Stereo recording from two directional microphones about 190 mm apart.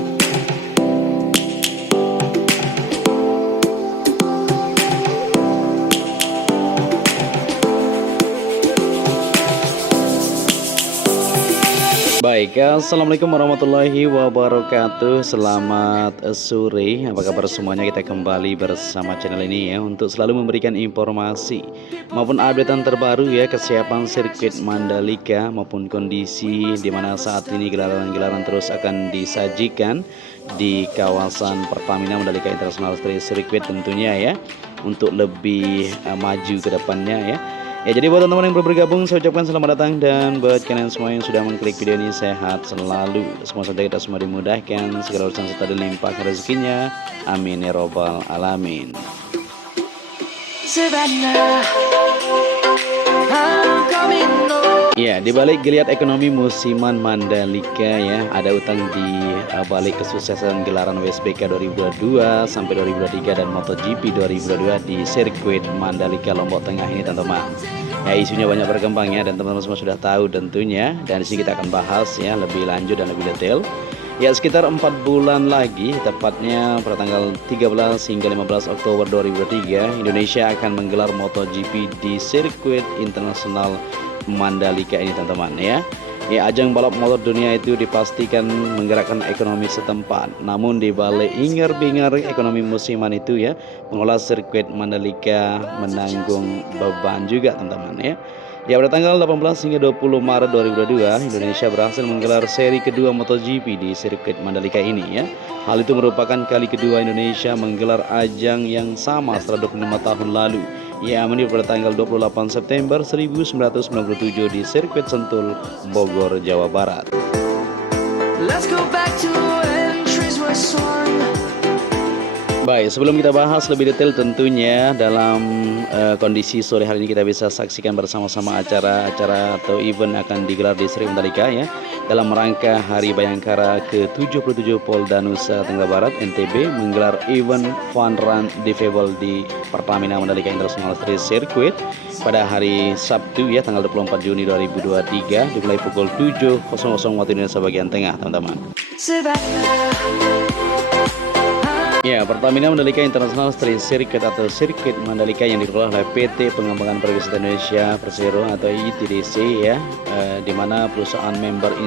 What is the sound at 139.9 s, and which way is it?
Speech, 40° right (ahead or behind).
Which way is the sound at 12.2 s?
40° right (ahead or behind).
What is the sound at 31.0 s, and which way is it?
Speech, 40° right (ahead or behind).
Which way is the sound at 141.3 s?
45° right (ahead or behind).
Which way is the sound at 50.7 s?
Centre (ahead or behind).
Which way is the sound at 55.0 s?
40° right (ahead or behind).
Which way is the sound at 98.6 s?
40° right (ahead or behind).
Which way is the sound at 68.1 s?
40° right (ahead or behind).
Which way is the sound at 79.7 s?
45° right (ahead or behind).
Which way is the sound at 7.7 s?
15° right (ahead or behind).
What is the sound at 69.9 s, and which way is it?
Speech, 40° right (ahead or behind).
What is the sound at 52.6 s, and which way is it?
Music, 15° right (ahead or behind).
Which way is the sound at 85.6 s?
45° right (ahead or behind).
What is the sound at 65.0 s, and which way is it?
Speech, 40° right (ahead or behind).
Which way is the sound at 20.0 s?
40° right (ahead or behind).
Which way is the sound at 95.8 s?
Centre (ahead or behind).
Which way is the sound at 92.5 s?
40° right (ahead or behind).